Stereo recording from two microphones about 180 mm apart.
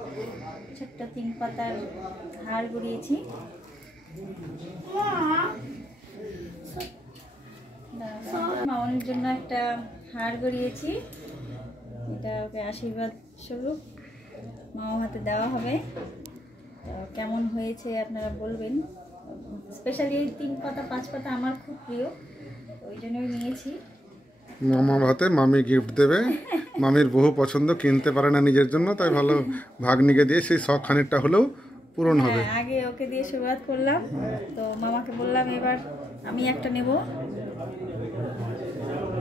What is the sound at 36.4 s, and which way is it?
A woman's voice, 75° left (ahead or behind).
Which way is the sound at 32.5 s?
40° left (ahead or behind).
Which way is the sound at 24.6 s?
5° left (ahead or behind).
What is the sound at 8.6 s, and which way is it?
A woman's voice, 5° left (ahead or behind).